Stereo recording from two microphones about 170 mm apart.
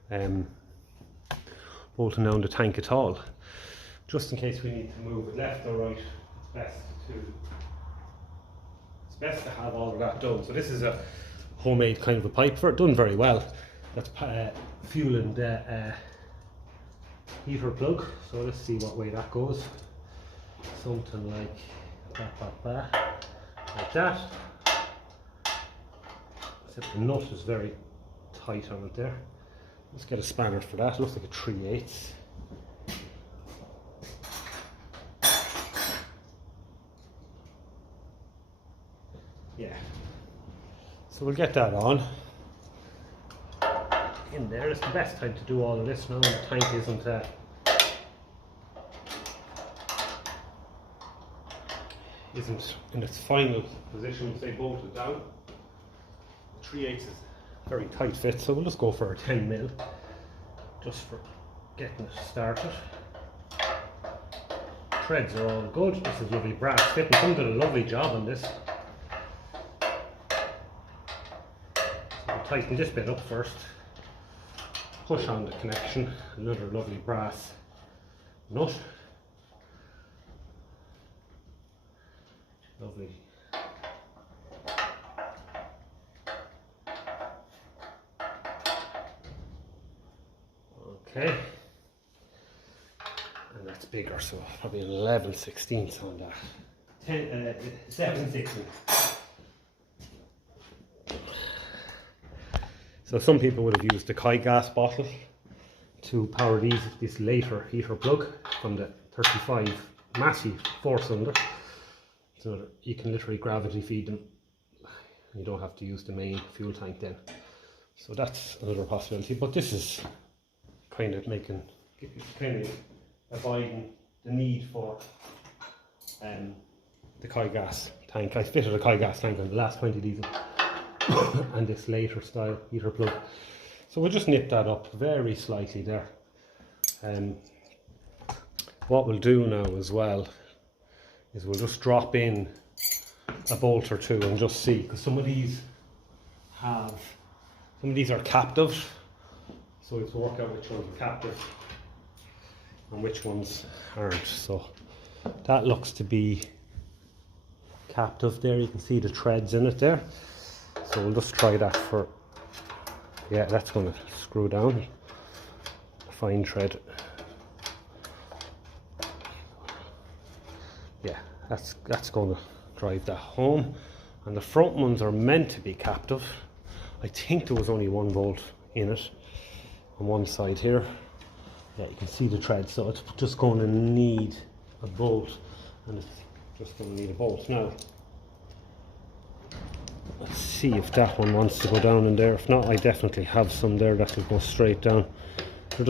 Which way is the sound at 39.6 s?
50° left (ahead or behind).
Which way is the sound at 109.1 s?
20° right (ahead or behind).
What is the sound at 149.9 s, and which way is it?
Speech, 55° left (ahead or behind).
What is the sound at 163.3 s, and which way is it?
Speech, 15° right (ahead or behind).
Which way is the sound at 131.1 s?
20° right (ahead or behind).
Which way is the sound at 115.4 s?
25° right (ahead or behind).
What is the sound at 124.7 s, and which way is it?
Speech, 20° left (ahead or behind).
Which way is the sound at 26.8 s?
5° right (ahead or behind).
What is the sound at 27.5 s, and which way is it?
Speech, 20° right (ahead or behind).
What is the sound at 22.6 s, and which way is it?
Speech, 10° right (ahead or behind).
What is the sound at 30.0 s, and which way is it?
Speech, 35° right (ahead or behind).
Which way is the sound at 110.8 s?
20° right (ahead or behind).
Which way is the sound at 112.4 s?
25° right (ahead or behind).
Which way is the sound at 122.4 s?
60° left (ahead or behind).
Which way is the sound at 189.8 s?
45° left (ahead or behind).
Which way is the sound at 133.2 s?
35° right (ahead or behind).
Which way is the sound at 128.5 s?
35° right (ahead or behind).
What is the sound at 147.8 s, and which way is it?
Speech, 50° right (ahead or behind).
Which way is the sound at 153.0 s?
45° left (ahead or behind).